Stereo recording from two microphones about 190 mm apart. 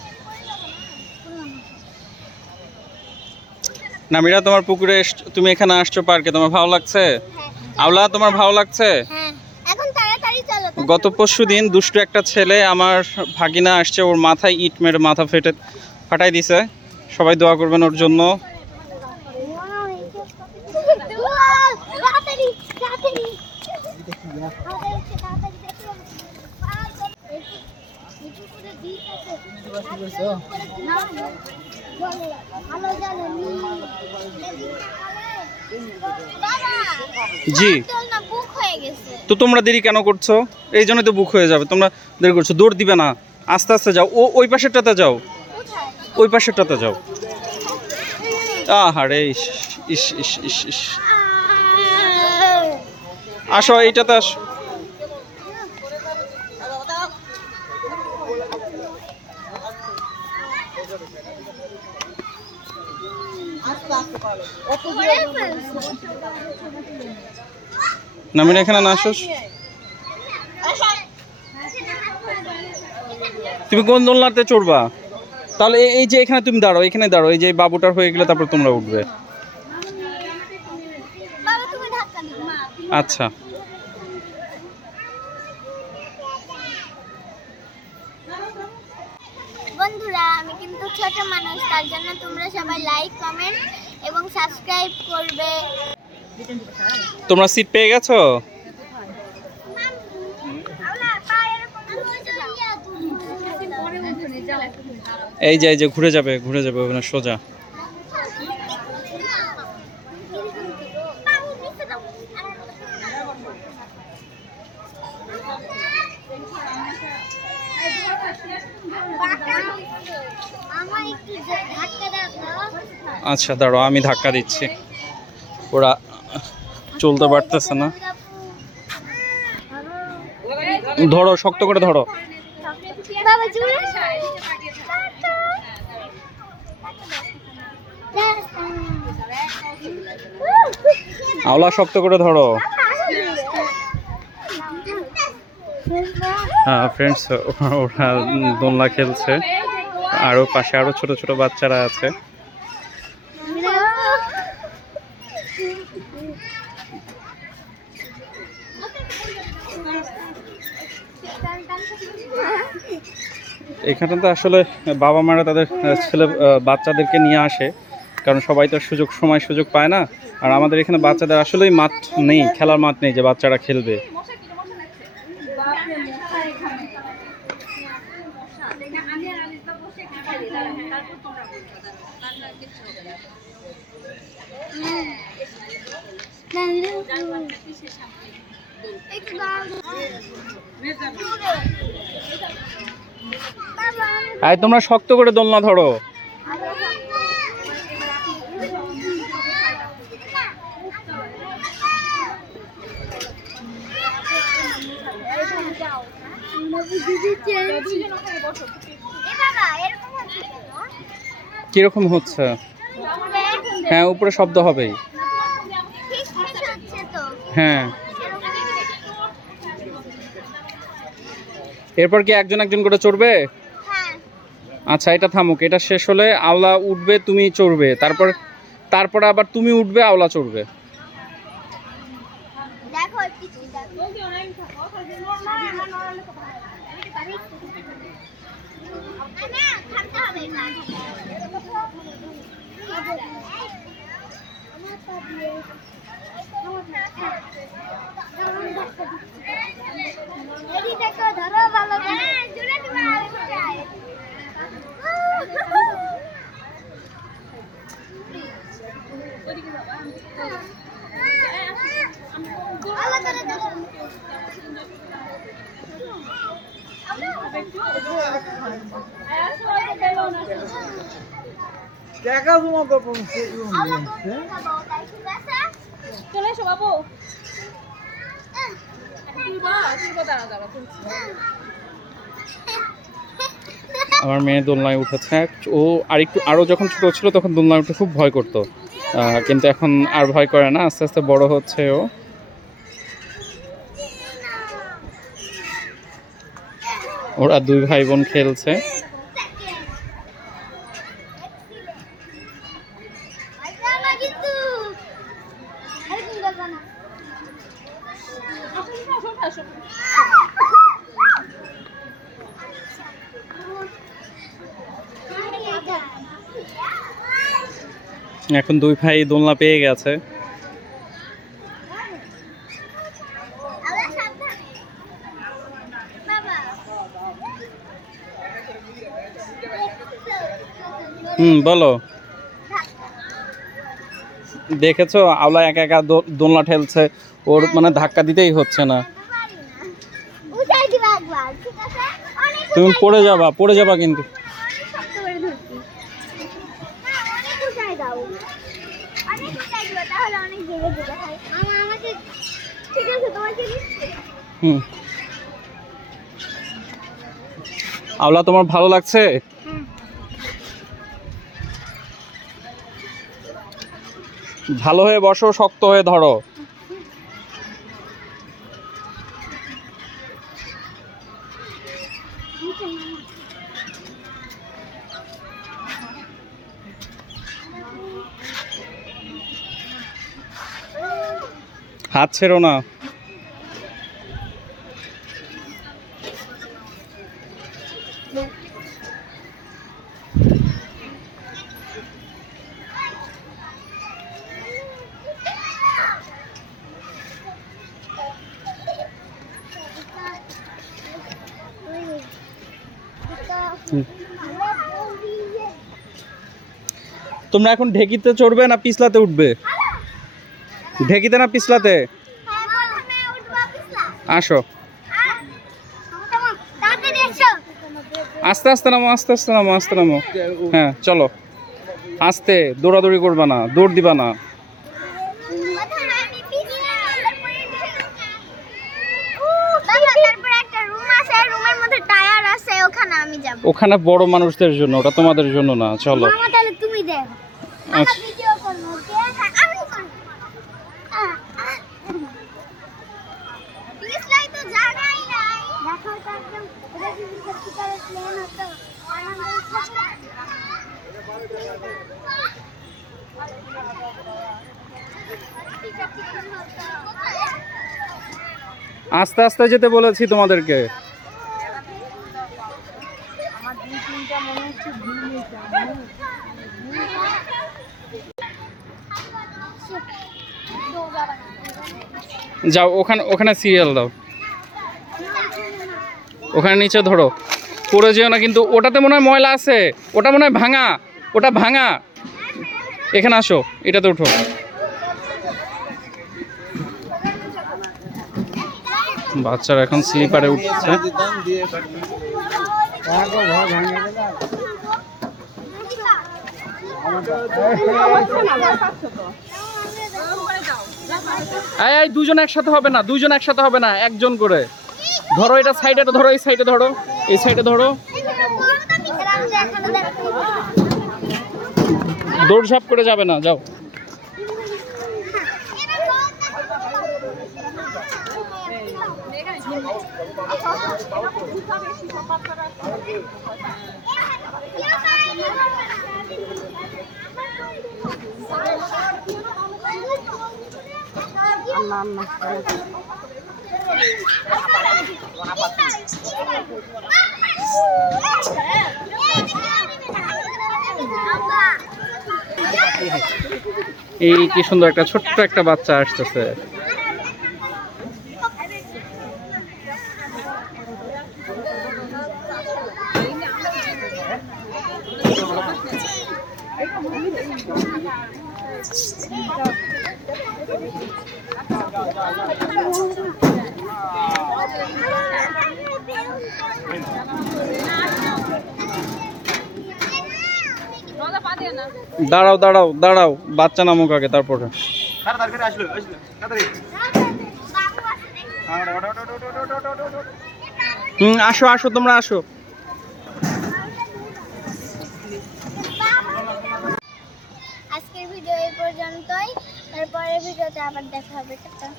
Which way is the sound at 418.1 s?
20° right (ahead or behind).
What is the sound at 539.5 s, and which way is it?
Children playing, 30° left (ahead or behind).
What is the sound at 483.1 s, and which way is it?
Speech, 5° left (ahead or behind).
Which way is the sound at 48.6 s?
5° left (ahead or behind).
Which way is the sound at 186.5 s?
5° left (ahead or behind).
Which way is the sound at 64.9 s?
55° left (ahead or behind).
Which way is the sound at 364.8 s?
15° right (ahead or behind).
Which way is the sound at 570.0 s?
40° right (ahead or behind).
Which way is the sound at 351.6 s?
65° right (ahead or behind).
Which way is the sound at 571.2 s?
60° right (ahead or behind).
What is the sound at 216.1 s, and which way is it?
Children playing, 5° right (ahead or behind).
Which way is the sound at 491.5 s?
10° right (ahead or behind).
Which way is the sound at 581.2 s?
5° left (ahead or behind).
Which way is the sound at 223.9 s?
Centre (ahead or behind).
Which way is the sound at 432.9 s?
5° right (ahead or behind).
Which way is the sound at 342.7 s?
20° right (ahead or behind).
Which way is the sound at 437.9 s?
Centre (ahead or behind).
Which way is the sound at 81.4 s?
10° right (ahead or behind).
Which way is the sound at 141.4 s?
15° right (ahead or behind).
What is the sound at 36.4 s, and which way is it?
A child's voice, centre (ahead or behind).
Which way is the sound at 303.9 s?
20° right (ahead or behind).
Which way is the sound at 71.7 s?
55° left (ahead or behind).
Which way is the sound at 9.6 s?
15° left (ahead or behind).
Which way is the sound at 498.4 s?
40° right (ahead or behind).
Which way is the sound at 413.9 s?
20° right (ahead or behind).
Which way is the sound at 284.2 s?
Centre (ahead or behind).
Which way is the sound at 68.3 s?
5° left (ahead or behind).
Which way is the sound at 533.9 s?
30° left (ahead or behind).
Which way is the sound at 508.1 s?
55° left (ahead or behind).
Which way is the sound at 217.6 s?
15° right (ahead or behind).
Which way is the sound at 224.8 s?
15° right (ahead or behind).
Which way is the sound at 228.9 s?
20° right (ahead or behind).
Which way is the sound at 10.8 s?
5° left (ahead or behind).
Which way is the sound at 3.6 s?
5° left (ahead or behind).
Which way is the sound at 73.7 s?
10° left (ahead or behind).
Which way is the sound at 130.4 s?
55° right (ahead or behind).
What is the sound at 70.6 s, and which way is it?
Children playing, 25° right (ahead or behind).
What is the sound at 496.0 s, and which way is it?
Children playing, 35° left (ahead or behind).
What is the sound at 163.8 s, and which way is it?
Speech, 15° right (ahead or behind).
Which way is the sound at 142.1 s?
10° right (ahead or behind).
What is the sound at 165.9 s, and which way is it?
Speech, 10° left (ahead or behind).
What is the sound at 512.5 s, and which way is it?
Speech, 35° left (ahead or behind).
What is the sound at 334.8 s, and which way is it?
Speech, 5° right (ahead or behind).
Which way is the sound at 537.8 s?
5° right (ahead or behind).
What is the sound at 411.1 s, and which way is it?
A man's voice, 20° right (ahead or behind).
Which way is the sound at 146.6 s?
15° right (ahead or behind).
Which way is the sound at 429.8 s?
Centre (ahead or behind).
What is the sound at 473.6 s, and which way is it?
Speech, centre (ahead or behind).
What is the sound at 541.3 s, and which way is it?
A child's voice, 5° right (ahead or behind).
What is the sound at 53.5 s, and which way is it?
Speech, 5° left (ahead or behind).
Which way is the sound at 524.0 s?
35° left (ahead or behind).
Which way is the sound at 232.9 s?
Centre (ahead or behind).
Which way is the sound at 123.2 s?
5° left (ahead or behind).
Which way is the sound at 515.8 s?
35° left (ahead or behind).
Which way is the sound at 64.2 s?
50° right (ahead or behind).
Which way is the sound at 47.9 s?
25° right (ahead or behind).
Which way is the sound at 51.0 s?
60° left (ahead or behind).